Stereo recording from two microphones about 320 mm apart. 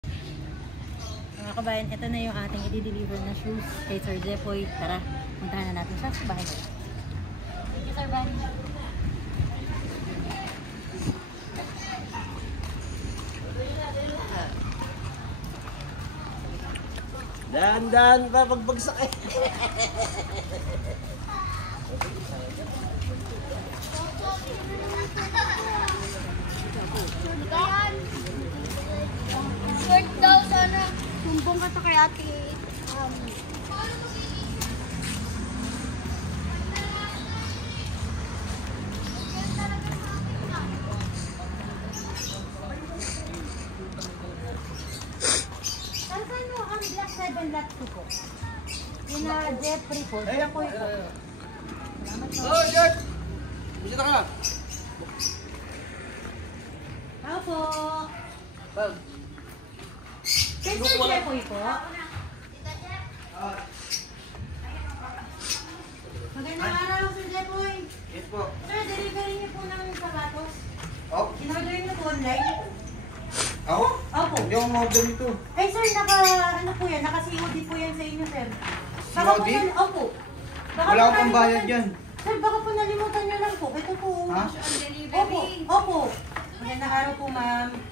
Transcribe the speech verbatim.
Mga kabayan, ito na yung ating i-deliver na shoes kay Sir Jepoy. Tara, puntahan na natin siya sa bahay. Thank you, Sir Bunny. Dahan-dahan pa pagbagsak eh. Short daw sana. Sumbong ka to kay ate. Um, Black two po. Yung na Jeffrey po. Hey, po ito. Oh, Jeff! Bisita ka! Ako po. Pag. Kaya Sir Jeffrey po. Magandang araw, Sir Jeffrey. Yes po. Sir, delivery niyo po ng sapatos. Oh? In-order niyo po online. Ako? Opo. Hindi ako ma-order nito. Ay sir, naka, ano po yan? Naka-C O D po yan sa inyo, sir. C O D? Opo. Wala akong bayad yan. Sir, baka po nalimutan nyo lang po. Ito po. Ha? Opo. Opo. Magandang araw po, ma'am.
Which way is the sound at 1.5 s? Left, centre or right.
Centre.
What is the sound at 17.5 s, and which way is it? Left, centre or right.
Speech, left.